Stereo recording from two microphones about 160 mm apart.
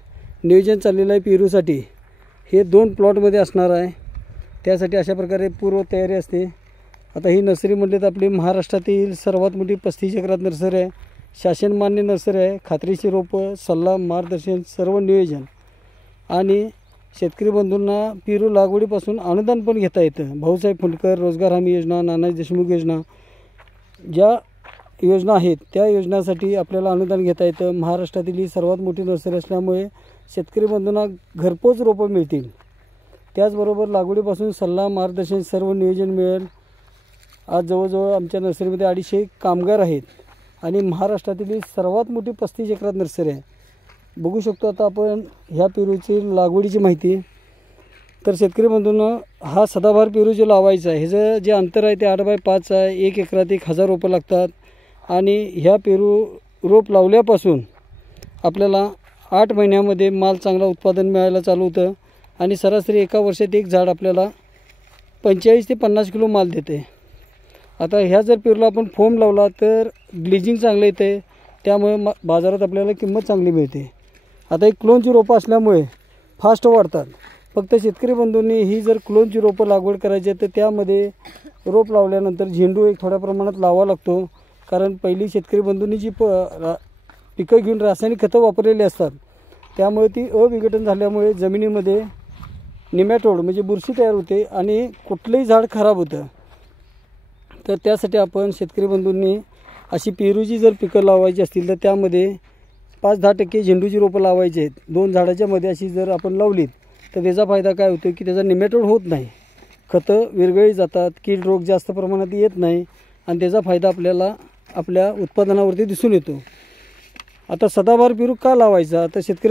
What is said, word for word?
नियोजन चाललेलं आहे पेरूसाठी। हे दोन प्लॉटमध्ये असणार आहे, त्यासाठी अशा प्रकारे पूर्व तयारी असते। आता ही नर्सरी म्हटली तर आपली महाराष्ट्रातील सर्वात मोठी पस्तीस एकरात नर्सरी आहे, शासन मान्य नर्सरी आहे। खात्रीची रोपं, सल्ला, मार्गदर्शन, सर्व नियोजन आणि शेतकरी बंधूंना पेरू लागवडीपासून अनुदान पण घेता येतं। भाऊसाहेब फुंडकर रोजगार हमी योजना, नानाजी देशमुख योजना, ज्या योजना आहेत त्या योजनासाठी आपल्याला अनुदान घेता येतं। महाराष्ट्रातील ही सर्वात मोठी नर्सरी असल्यामुळे शेतकरी बंधूंना घरपोच रोपं मिळतील। त्याचबरोबर लागवडीपासून सल्ला, मार्गदर्शन, सर्व नियोजन मिळेल। आज जवळजवळ आमच्या नर्सरीमध्ये अडीचशे कामगार आहेत आणि महाराष्ट्रातील सर्वात मोठी पस्तीस एकरात नर्सरी आहे। बघू शकतो आता आपण ह्या पेरूची लागवडीची माहिती। तर शेतकरी बंधूंना हा सदाबहार पेरू जे लावायचा आहे ह्याचं जे अंतर आहे ते आठ बाय पाच आहे। एक एकरात एक हजार रोपं लागतात आणि ह्या पेरू रोप लावल्यापासून आपल्याला आठ महिन्यामध्ये माल चांगला उत्पादन मिळायला चालू होतं आणि सरासरी एका वर्षात एक झाड आपल्याला पंचेचाळीस ते पन्नास किलो माल देते। आता ह्या जर पेरूला आपण फोम लावला तर ग्लिजिंग चांगलं येते, त्यामुळे मा बाजारात आपल्याला किंमत चांगली मिळते। आता एक क्लोनची रोपं असल्यामुळे फास्ट वाढतात। फक्त शेतकरी बंधूंनी ही जर क्लोनची रोपं लागवड करायची आहे तर त्यामध्ये रोप लावल्यानंतर झेंडू एक थोड्या प्रमाणात लावा लागतो, कारण पहिली शेतकरी बंधूंनी जी प रा पिकं घेऊन रासायनिक खतं वापरलेली असतात त्यामुळे ती अविघटन झाल्यामुळे जमिनीमध्ये निमॅटोड म्हणजे बुरशी तयार होते आणि कुठलंही झाड खराब होतं। तर त्यासाठी आपण शेतकरी बंधूंनी अशी पेरूची जर पिकं लावायची असतील तर त्यामध्ये पाच दहा टक्के झेंडूची रोपं लावायची आहेत। दोन झाडाच्या मध्ये अशी जर आपण लावलीत तर त्याचा फायदा काय होतो की त्याचा निमॅटोड होत नाही, खतं विरघळी जातात, कीड रोग जास्त प्रमाणात येत नाही आणि त्याचा फायदा आपल्याला आपल्या उत्पादनावरती दिसून येतो। आता सदाबहार पेरू का लावायचा तर शेतकरी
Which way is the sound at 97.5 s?
5° right (ahead or behind).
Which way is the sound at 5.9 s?
10° left (ahead or behind).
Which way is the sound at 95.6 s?
5° right (ahead or behind).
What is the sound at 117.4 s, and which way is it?
Speech, centre (ahead or behind).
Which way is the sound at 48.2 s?
10° right (ahead or behind).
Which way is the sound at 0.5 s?
5° right (ahead or behind).